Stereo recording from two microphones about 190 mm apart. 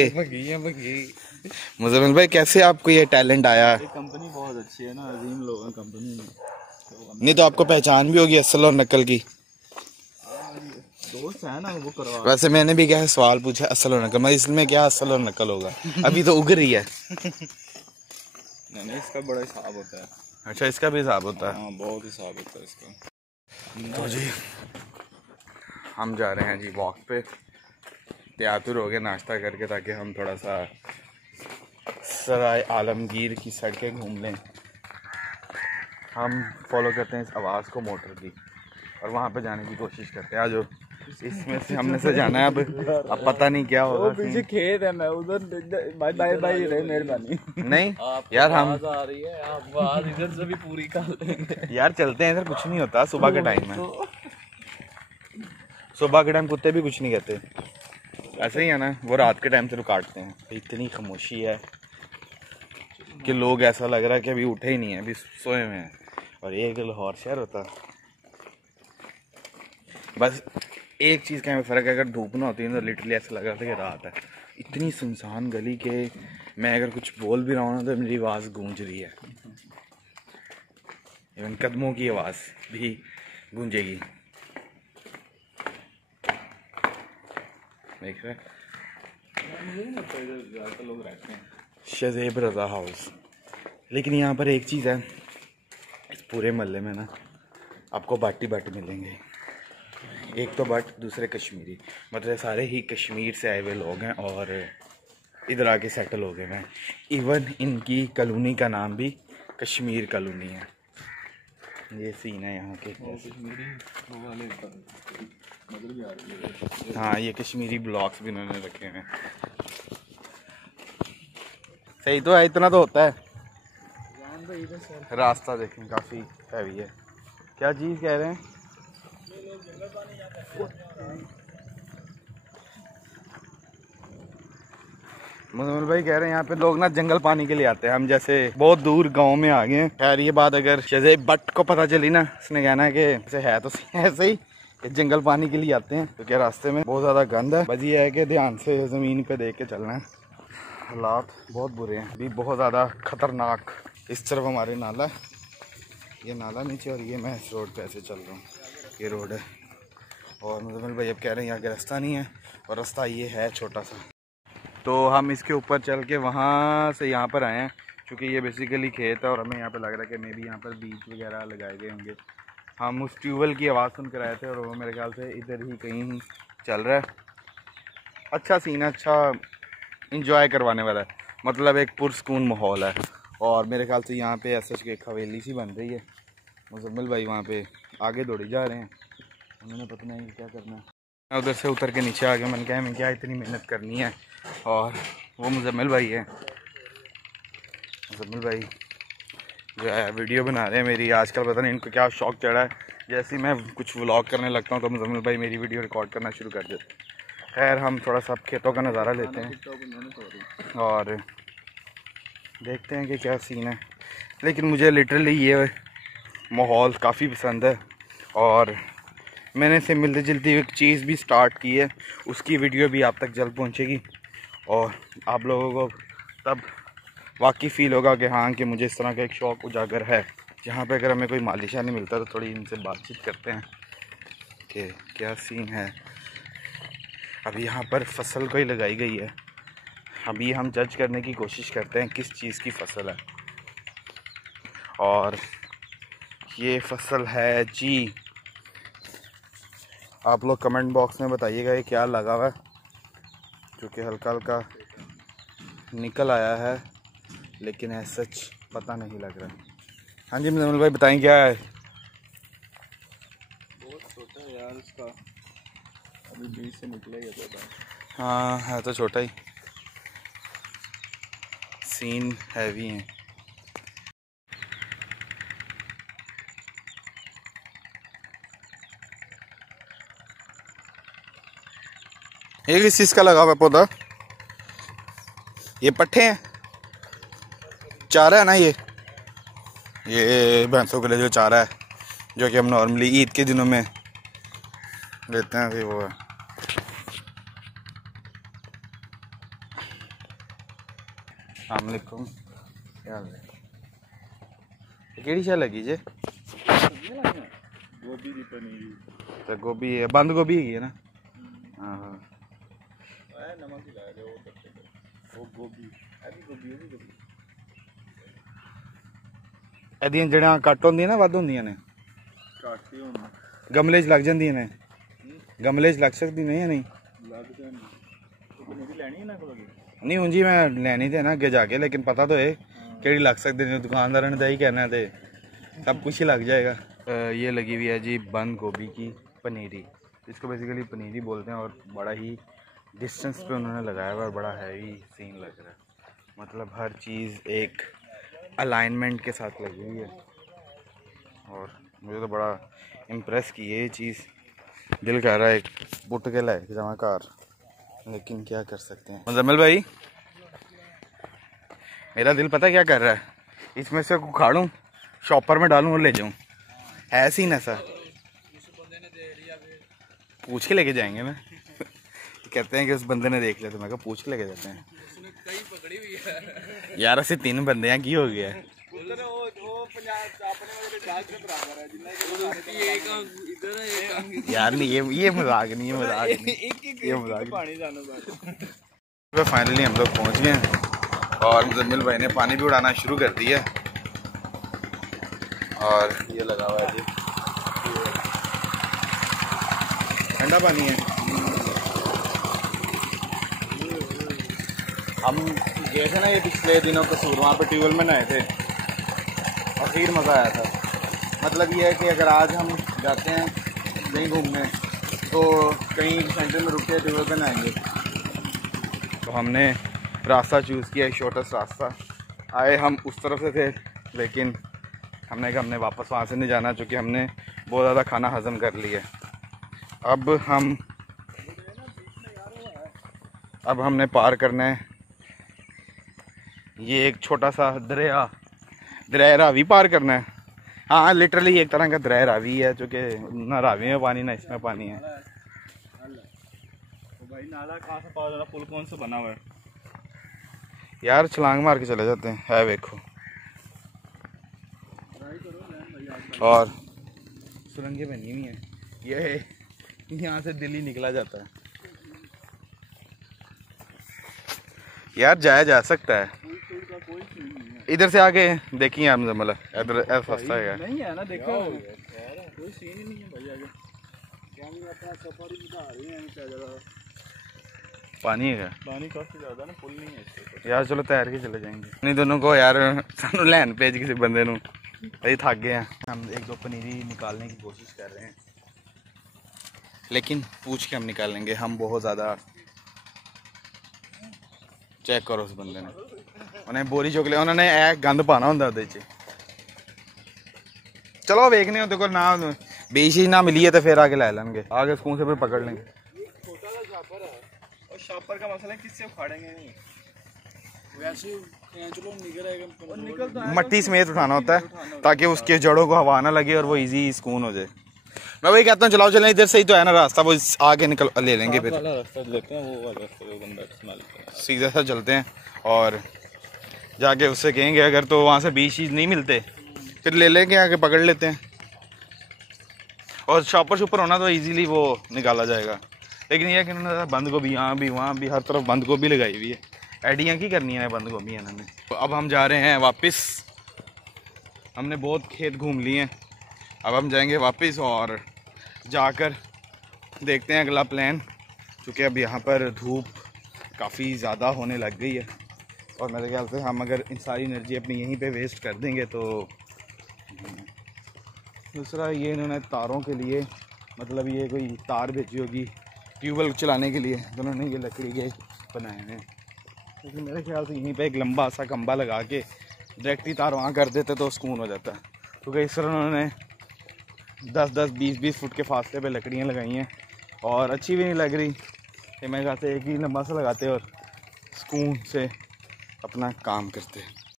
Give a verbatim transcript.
मुज़म्मिल भाई कैसे आपको ये टैलेंट आया? कंपनी बहुत अच्छी है ना, अजीम लोग हैं कंपनी में। नहीं तो आपको पहचान भी होगी असल और नकल की। दोस्त है ना वो करवा। वैसे मैंने भी क्या है सवाल पूछा असल और नकल, मैं इसमें क्या असल और नकल होगा? अभी तो उग रही है। नहीं नहीं इसका बड़ा हिसाब होता है। अच्छा इसका भी हिसाब होता है? हाँ बहुत हिसाब होता है इसका। तो जी हम जा रहे हैं जी वॉक पे, तैयार हो गए नाश्ता करके ताकि हम थोड़ा सा सराय आलमगीर की सड़कें घूम लें। हम फॉलो करते हैं इस आवाज़ को मोटर की और वहाँ पे जाने की कोशिश करते हैं। आज इसमें से हमने से जाना है, अब अब पता नहीं क्या होगा। पीछे खेत है, मैं उधर भाई भाई भाई रहे मेहरबानी। नहीं यार हम आ रही है, आप आवाज़ इधर से भी पूरी कर लेंगे यार। चलते हैं इधर, कुछ नहीं होता। सुबह का टाइम है, सुबह के टाइम कुत्ते भी कुछ नहीं कहते, ऐसे ही है ना। वो रात के टाइम से रुकाटते हैं। इतनी खामोशी है कि लोग ऐसा लग रहा है कि अभी उठे ही नहीं है, अभी सोए हुए हैं। और एक लाहौर शहर होता, बस एक चीज़ का फ़र्क है, अगर धूप ना होती है तो लिटरली ऐसा लग रहा था कि रात है। इतनी सुनसान गली के मैं अगर कुछ बोल भी रहा हूँ ना तो मेरी आवाज़ गूंज रही है। इवन कदमों की आवाज़ भी गूंजेगी। देख रहे लोग रहते हैं शज़ेब रज़ा हाउस। लेकिन यहाँ पर एक चीज़ है, इस पूरे मोहल्ले में ना आपको बाटी बाटी मिलेंगे। एक तो बट, दूसरे कश्मीरी, मतलब सारे ही कश्मीर से आए हुए लोग हैं और इधर आके सेटल हो गए हैं। इवन इनकी कॉलोनी का नाम भी कश्मीर कॉलोनी है। ये सीन है यहाँ के। हाँ ये कश्मीरी ब्लॉक्स भी इन्होंने रखे हैं। सही तो है, इतना तो होता है। रास्ता देखें काफ़ी हैवी है। क्या चीज़ कह रहे हैं? मुज़म्मिल भाई कह रहे हैं यहाँ पे लोग ना जंगल पानी के लिए आते हैं। हम जैसे बहुत दूर गांव में आ गए हैं। खैर ये बात अगर शज़ेब बट को पता चली ना, उसने कहना है कि ऐसे है तो ऐसे ही कि जंगल पानी के लिए आते हैं। तो क्या रास्ते में बहुत ज़्यादा गंद है, बस ये है कि ध्यान से ज़मीन पे देख के चलना है। हालात बहुत बुरे हैं अभी, बहुत ज़्यादा ख़तरनाक। इस तरफ हमारे नाला है, ये नाला नीचे और ये मैं इस रोड पे ऐसे चल रहा हूँ। ये रोड है, और मुज़म्मिल भाई अब कह रहे हैं यहाँ का रास्ता नहीं है और रास्ता ये है छोटा सा। तो हम इसके ऊपर चल के वहाँ से यहाँ पर आए हैं क्योंकि ये बेसिकली खेत है और हमें यहाँ पर लग रहा है कि मे भी यहाँ पर बीज वगैरह लगाए गए होंगे। हम उस ट्यूबवेल की आवाज़ सुन कर आए थे और वो मेरे ख्याल से इधर ही कहीं चल रहा है। अच्छा सीन है, अच्छा इंजॉय करवाने वाला है, मतलब एक पुरस्कून माहौल है। और मेरे ख्याल से यहाँ पे ऐसा एक हवेली सी बन रही है। मुज़म्मिल भाई वहाँ पे आगे दौड़े जा रहे हैं, उन्होंने पता नहीं क्या करना है। मैं उधर से उतर के नीचे आ गया, मैंने कहा मैं क्या इतनी मेहनत करनी है। और वो मुज़म्मिल भाई है, मुज़म्मिल भाई जो है वीडियो बना रहे हैं मेरी। आजकल पता नहीं इनको क्या शौक़ चढ़ा है, जैसे ही मैं कुछ व्लॉग करने लगता हूँ तो मुज़म्मिल भाई मेरी वीडियो रिकॉर्ड करना शुरू कर देते हैं। खैर हम थोड़ा सा खेतों का नज़ारा लेते हैं और देखते हैं कि क्या सीन है। लेकिन मुझे लिटरली ये माहौल काफ़ी पसंद है और मैंने इससे मिलती जुलती एक चीज़ भी स्टार्ट की है, उसकी वीडियो भी आप तक जल्द पहुंचेगी और आप लोगों को तब वाकई फ़ील होगा कि हाँ कि मुझे इस तरह का एक शौक़ उजागर है। जहाँ पे अगर हमें कोई मालिशा नहीं मिलता तो थोड़ी इनसे बातचीत करते हैं कि क्या सीन है। अभी यहाँ पर फसल कोई लगाई गई है, अभी हम जज करने की कोशिश करते हैं किस चीज़ की फसल है। और ये फसल है जी, आप लोग कमेंट बॉक्स में बताइएगा ये क्या लगा हुआ है, क्योंकि हल्का हल्का निकल आया है लेकिन ऐसा सच पता नहीं लग रहा। हाँ जी मुज़म्मिल भाई बताएं क्या है। बहुत छोटा है यार, उसका अभी बीज से निकलेगा पता। हाँ है तो छोटा ही, सीन हैवी है। ये किस चीज़ का लगा हुआ पौधा? ये पट्ठे हैं, चारा है ना ये ये भैंसों के लिए जो चारा है जो कि हम नॉर्मली ईद के दिनों में लेते हैं, फिर वो है। अस्सलाम वालेकुम, क्या हाल है? केड़ी शा लगी जे? गोभी दी पनीर। तो गोभी है, बंद गोभी है ना? हाँ हाँ Ouais, नमक ही लगा दे वो तब वो गोभी अभी गोभी भी गोभी एदियां जड़ां कट होंदियां ना वध होंदियां ने कट ही होंदा गमले च लग जांदियां ने गमले च लग सकदी नहीं है नहीं लग जांदी पनीरी लैनी है ना कोल नहीं हुन जी मैं लैनी ते ना अगे जाके लेकिन पता तो है केड़ी लग सकदी ने दुकानदार ने दही कहना ते सब कुछ ही लग जाएगा। ये लगी हुई है जी बंद गोभी की पनीरी, इसको बेसिकली पनीरी बोलते हैं और बड़ा ही डिस्टेंस पे उन्होंने लगाया हुआ और बड़ा हैवी सीन लग रहा है। मतलब हर चीज़ एक अलाइनमेंट के साथ लगी हुई है और मुझे तो बड़ा इम्प्रेस की है ये चीज़। दिल कह रहा है पुट के लाए जमा कार, लेकिन क्या कर सकते हैं। मुजम्मिल भाई मेरा दिल पता क्या कर रहा है, इसमें से उखाड़ूं शॉपर में डालूं और ले जाऊं, है सीन ऐसा। पूछ के लेके जाएंगे ना कहते हैं कि उस बंदे ने देख लिया तो मैं कहा पूछ के लेके जाते हैं। कई पकड़ी हुई है यार, ऐसे तीन बंदे हैं की हो गया है। यार नहीं ये ये मजाक नहीं है, मजाक नहीं ये मजाक। फाइनली हम लोग पहुंच गए हैं और मुजम्मिल भाई ने पानी भी उड़ाना शुरू कर दिया और ये लगा हुआ है जी ठंडा पानी है। हम गए थे ना ये पिछले दिनों कसूर, वहाँ पे ट्यूबवेल में नहाए थे और फिर मज़ा आया था। मतलब ये है कि अगर आज हम जाते हैं कहीं घूमने तो कहीं सेंटर में रुक के ट्यूबवेल पे नहाएंगे। तो हमने रास्ता चूज़ किया, शॉर्टेस्ट रास्ता। आए हम उस तरफ से थे लेकिन हमने कहा हमने वापस वहाँ से नहीं जाना क्योंकि हमने बहुत ज़्यादा खाना हज़म कर लिया। अब हम अब हमने पार करना है ये एक छोटा सा दरिया, दरिया रावी पार करना है। हाँ लिटरली एक तरह का दरिया रावी है जो कि ना रावी में पानी ना इसमें पानी है। तो भाई नाला कहाँ से पार, पुल कौन सा बना हुआ है यार, छलांग मार के चले जाते हैं। है देखो और सुरंगें बनी हुई हैं, ये यहाँ से दिल्ली निकला जाता है यार, जाया जा सकता है। इधर से आके देखिए आप मुजम्मिल, इधर सस्ता है नहीं है ना, देखो कोई सीन ही नहीं है भाई। आगे हम अपना सफर ही बता रहे हैं, क्या जगह पानी है, पानी काफी ज्यादा ना, पुल नहीं है इसके यार। चलो तैर के चले जाएंगे। इन दोनों को यार सानू लैन भेज किसी बंदे नू, भाई थक गए हैं। हम एक दो पनीरी निकालने की कोशिश कर रहे हैं लेकिन पूछ के हम निकालेंगे। हम बहुत ज़्यादा चेक करो उस बंदे ने, उन्हें बोरी चुक लिया, उन्होंने ए गंद पाना होंगे उहदे च। चलो वेखने उहदे कोल ना बीच ही ना मिली है तो फिर आगे लै लेंगे, आगे स्कूल से फिर पकड़ लेंगे। छोटा सा शापर है और शापर का मसला है किससे उखाड़ेंगे नहीं, वैसे चलो निकल मट्टी समेत उठाना होता है ताकि उसके जड़ों को हवा ना लगे और वो इजी सुकून हो जाए। मैं वही कहता हूँ चलाओ चलें, इधर से ही तो है ना रास्ता, वो आगे निकल ले लेंगे फिर रास्ता लेते हैं, वो वाला रास्ता सीधा सा चलते हैं और जाके उससे कहेंगे अगर तो वहाँ से बीच चीज़ नहीं मिलते फिर ले लेंगे, आगे पकड़ लेते हैं। और शॉपर शॉपर होना तो इजीली वो निकाला जाएगा, लेकिन यह कि उन्होंने बंद गोभी यहाँ भी वहाँ भी हर तरफ बंद गोभी लगाई हुई है। आइडिया की करनी है बंद गोभी इन्होंने। तो अब हम जा रहे हैं वापस, हमने बहुत खेत घूम लिए हैं, अब हम जाएंगे वापस और जाकर देखते हैं अगला प्लान। क्योंकि अब यहाँ पर धूप काफ़ी ज़्यादा होने लग गई है और मेरे ख्याल से हम अगर इन सारी एनर्जी अपनी यहीं पे वेस्ट कर देंगे तो दूसरा ये इन्होंने तारों के लिए, मतलब ये कोई तार भेजी होगी ट्यूबवेल चलाने के लिए, तो उन्होंने ये लकड़ी के बनाए हैं। लेकिन मेरे ख्याल से यहीं पे एक लंबा सा खंबा लगा के डायरेक्ट ही तार वहाँ कर देते तो सुकून हो जाता है। क्योंकि इस तरह उन्होंने दस दस बीस बीस फुट के फासले पे लकड़ियाँ लगाई हैं और अच्छी भी नहीं लग रही। कि मैं कहते एक ही लंबा सा लगाते और सुकून से अपना काम करते।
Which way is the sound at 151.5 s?
Centre (ahead or behind).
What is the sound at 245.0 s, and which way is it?
Speech, 5° left (ahead or behind).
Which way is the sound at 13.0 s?
30° right (ahead or behind).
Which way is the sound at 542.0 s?
Centre (ahead or behind).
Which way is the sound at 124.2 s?
25° left (ahead or behind).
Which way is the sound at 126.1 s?
25° right (ahead or behind).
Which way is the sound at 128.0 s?
40° right (ahead or behind).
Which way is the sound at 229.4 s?
10° right (ahead or behind).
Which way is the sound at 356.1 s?
5° right (ahead or behind).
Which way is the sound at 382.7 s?
70° right (ahead or behind).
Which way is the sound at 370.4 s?
15° right (ahead or behind).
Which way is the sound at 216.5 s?
Centre (ahead or behind).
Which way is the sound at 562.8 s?
20° left (ahead or behind).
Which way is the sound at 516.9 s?
20° right (ahead or behind).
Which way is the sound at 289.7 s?
20° right (ahead or behind).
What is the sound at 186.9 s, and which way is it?
Speech, 25° right (ahead or behind).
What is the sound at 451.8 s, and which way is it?
Speech, 20° right (ahead or behind).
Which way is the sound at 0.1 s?
25° left (ahead or behind).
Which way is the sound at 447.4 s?
90° right.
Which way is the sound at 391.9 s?
15° right (ahead or behind).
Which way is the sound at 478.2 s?
5° right (ahead or behind).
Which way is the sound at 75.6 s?
20° right (ahead or behind).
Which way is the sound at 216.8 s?
20° right (ahead or behind).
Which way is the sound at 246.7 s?
5° right (ahead or behind).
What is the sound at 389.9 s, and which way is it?
Speech, 35° left (ahead or behind).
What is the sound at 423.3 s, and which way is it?
Speech, 15° left (ahead or behind).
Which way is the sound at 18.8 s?
50° right (ahead or behind).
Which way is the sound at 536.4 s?
15° right (ahead or behind).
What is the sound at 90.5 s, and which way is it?
Speech, 25° left (ahead or behind).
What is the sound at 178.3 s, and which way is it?
Speech, 15° right (ahead or behind).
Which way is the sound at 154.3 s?
15° left (ahead or behind).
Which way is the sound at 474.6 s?
35° left (ahead or behind).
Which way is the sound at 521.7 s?
30° left (ahead or behind).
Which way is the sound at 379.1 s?
65° right (ahead or behind).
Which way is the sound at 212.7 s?
15° right (ahead or behind).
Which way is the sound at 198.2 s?
Centre (ahead or behind).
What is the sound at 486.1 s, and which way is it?
Speech, 10° left (ahead or behind).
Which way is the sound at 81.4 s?
30° right (ahead or behind).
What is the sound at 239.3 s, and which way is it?
Typing, 90° right.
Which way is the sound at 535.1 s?
25° right (ahead or behind).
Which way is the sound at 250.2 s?
30° left (ahead or behind).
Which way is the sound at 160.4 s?
30° left (ahead or behind).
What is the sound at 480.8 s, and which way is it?
Speech, 10° right (ahead or behind).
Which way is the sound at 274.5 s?
80° right.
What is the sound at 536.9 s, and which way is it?
Speech, centre (ahead or behind).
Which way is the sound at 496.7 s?
5° right (ahead or behind).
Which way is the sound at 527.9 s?
Centre (ahead or behind).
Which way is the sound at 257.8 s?
5° left (ahead or behind).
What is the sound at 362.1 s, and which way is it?
Speech, 25° right (ahead or behind).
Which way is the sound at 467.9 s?
25° right (ahead or behind).